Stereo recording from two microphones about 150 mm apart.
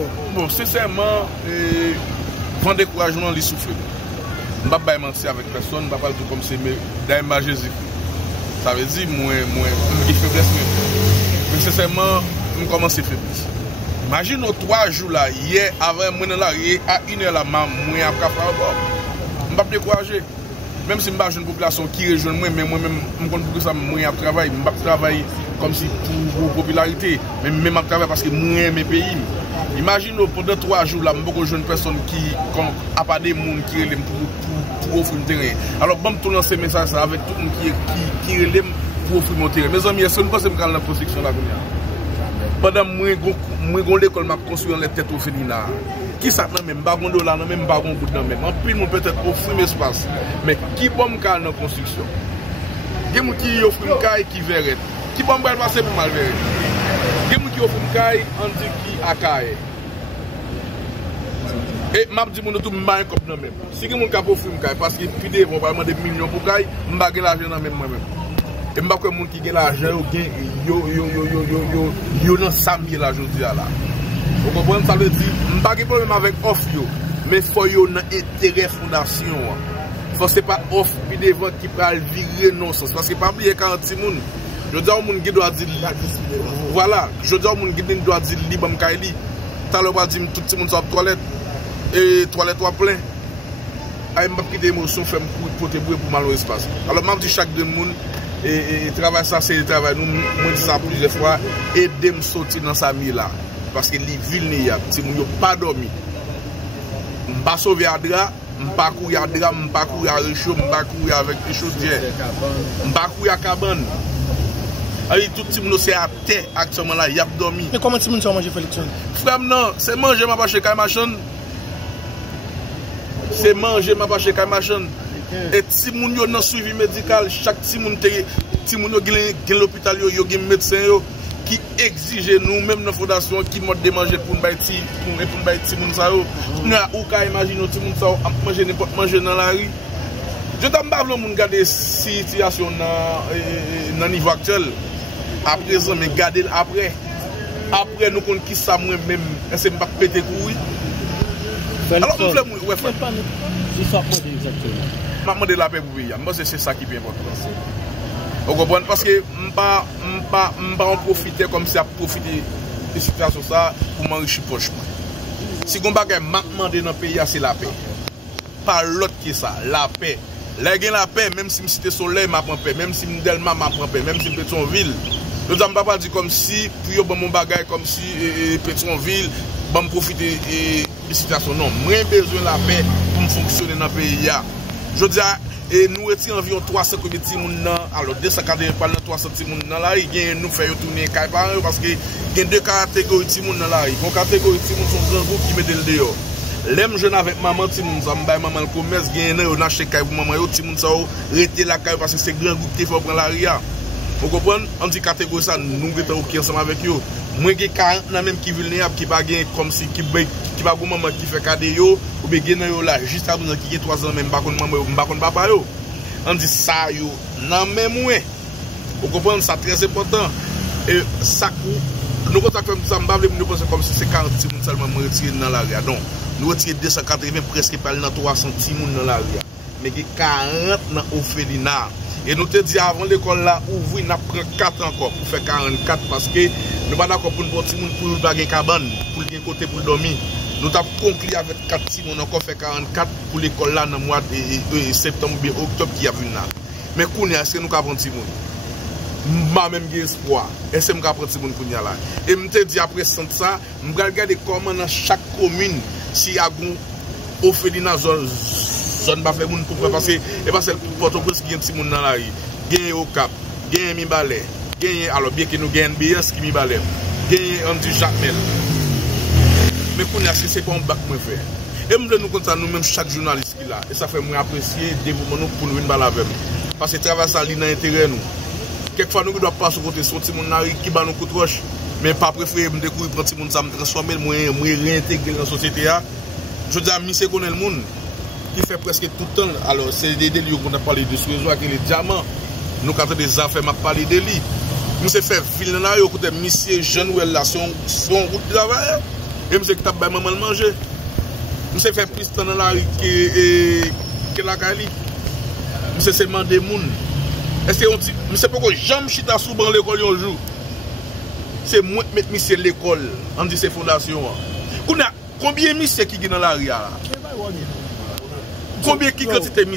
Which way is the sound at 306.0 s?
5° right (ahead or behind).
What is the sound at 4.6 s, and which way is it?
A man's voice, 5° right (ahead or behind).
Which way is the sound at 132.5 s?
30° right (ahead or behind).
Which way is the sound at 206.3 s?
10° right (ahead or behind).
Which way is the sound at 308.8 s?
Centre (ahead or behind).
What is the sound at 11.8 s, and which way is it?
A man's voice, 5° right (ahead or behind).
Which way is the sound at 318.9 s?
5° right (ahead or behind).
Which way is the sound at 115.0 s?
35° right (ahead or behind).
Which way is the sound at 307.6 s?
5° right (ahead or behind).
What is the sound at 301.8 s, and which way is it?
Speech, 10° right (ahead or behind).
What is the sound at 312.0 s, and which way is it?
Speech, 5° right (ahead or behind).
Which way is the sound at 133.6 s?
5° left (ahead or behind).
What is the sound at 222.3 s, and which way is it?
Speech, 5° right (ahead or behind).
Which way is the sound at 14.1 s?
5° right (ahead or behind).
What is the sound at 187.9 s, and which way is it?
Speech, 10° right (ahead or behind).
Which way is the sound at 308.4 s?
25° right (ahead or behind).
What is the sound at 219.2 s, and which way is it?
Speech, 5° right (ahead or behind).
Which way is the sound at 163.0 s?
30° right (ahead or behind).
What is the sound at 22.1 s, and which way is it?
A man's voice, centre (ahead or behind).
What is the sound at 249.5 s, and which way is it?
Speech, 10° right (ahead or behind).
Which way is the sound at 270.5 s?
10° right (ahead or behind).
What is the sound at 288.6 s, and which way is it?
Speech, 25° right (ahead or behind).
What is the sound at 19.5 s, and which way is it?
A man's voice, 10° right (ahead or behind).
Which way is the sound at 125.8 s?
30° right (ahead or behind).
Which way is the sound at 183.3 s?
5° right (ahead or behind).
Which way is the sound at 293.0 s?
5° right (ahead or behind).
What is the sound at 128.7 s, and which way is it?
Speech, 25° right (ahead or behind).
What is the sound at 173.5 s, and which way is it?
Speech, 10° right (ahead or behind).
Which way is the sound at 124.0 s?
20° right (ahead or behind).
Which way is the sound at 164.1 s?
Centre (ahead or behind).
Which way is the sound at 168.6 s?
5° right (ahead or behind).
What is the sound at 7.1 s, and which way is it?
A man's voice, 5° right (ahead or behind).